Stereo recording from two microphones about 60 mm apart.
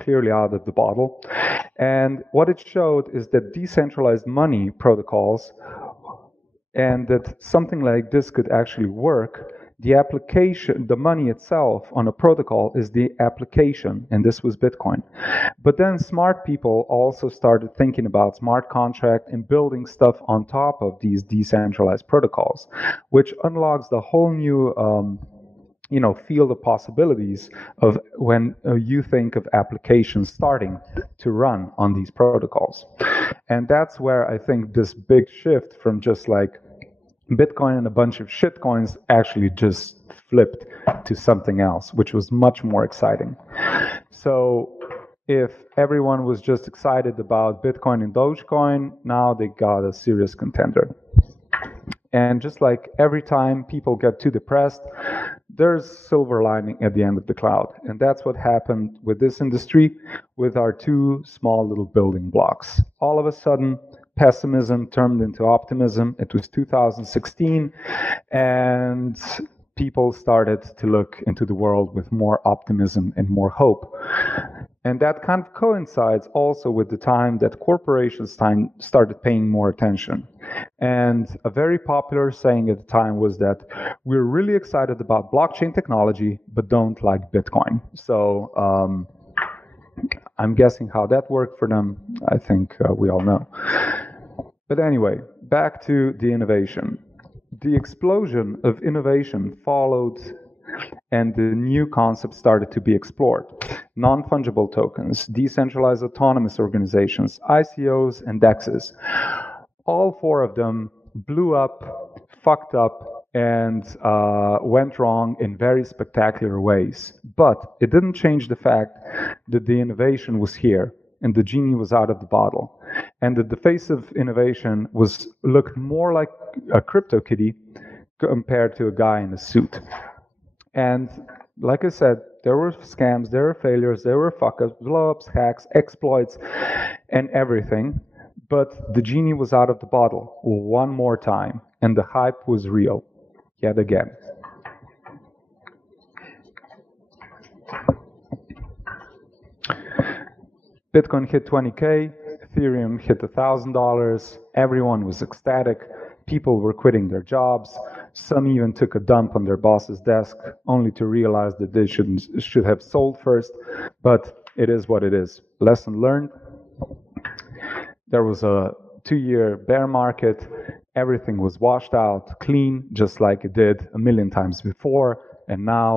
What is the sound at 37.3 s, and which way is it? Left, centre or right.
Speech, left.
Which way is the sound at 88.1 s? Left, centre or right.
Left.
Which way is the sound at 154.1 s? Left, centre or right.
Left.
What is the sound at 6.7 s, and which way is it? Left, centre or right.
Speech, left.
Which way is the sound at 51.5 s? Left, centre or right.
Left.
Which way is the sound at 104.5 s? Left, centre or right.
Left.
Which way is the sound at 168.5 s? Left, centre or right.
Left.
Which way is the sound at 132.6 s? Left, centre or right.
Centre.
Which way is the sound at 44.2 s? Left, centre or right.
Left.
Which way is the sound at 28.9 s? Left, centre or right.
Centre.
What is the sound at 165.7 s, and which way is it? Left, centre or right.
Speech, centre.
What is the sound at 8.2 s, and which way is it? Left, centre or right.
Speech, centre.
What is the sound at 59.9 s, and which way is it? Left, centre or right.
Speech, left.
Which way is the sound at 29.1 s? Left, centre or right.
Left.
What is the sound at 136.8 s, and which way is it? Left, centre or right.
A man's voice, left.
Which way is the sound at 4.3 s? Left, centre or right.
Left.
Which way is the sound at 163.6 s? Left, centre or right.
Left.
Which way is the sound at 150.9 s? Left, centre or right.
Left.